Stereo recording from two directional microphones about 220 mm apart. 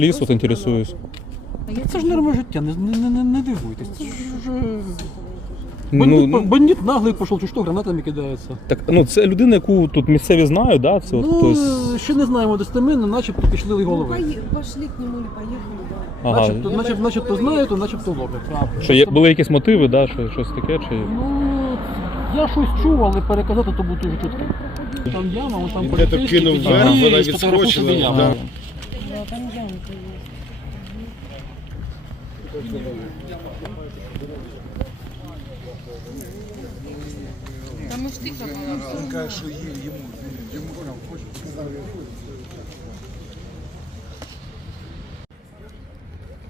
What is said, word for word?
Ліс, от інтересуюсь. Це ж норма життя, не, не, не, не дивуйтесь. Це ж... Бандит, ну, бандит наглий пішов, чи що, гранатами кидається. Так, ну це людина, яку тут місцеві знають, да? Це ну, от хтось... ще не знаємо достеменно, начебто пішли голови. Пішли к нему, не поїхали, да. Ага. Начебто, начебто, начебто знають, а начебто лоблять. Що, є, були якісь мотиви, да? Що, щось таке? Чи... Ну, я щось чув, але переказати то був дуже чутки. Там яма, вон там поліцейські, підійшли і сфотографували яму. Да. Там ямка є. Там и штыка была. Он каже, что ему, ему прям хочется.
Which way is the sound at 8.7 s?
50° left (ahead or behind).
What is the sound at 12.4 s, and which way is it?
Speech, 15° left (ahead or behind).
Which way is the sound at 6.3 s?
5° left (ahead or behind).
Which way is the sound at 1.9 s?
10° left (ahead or behind).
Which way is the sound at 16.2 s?
35° left (ahead or behind).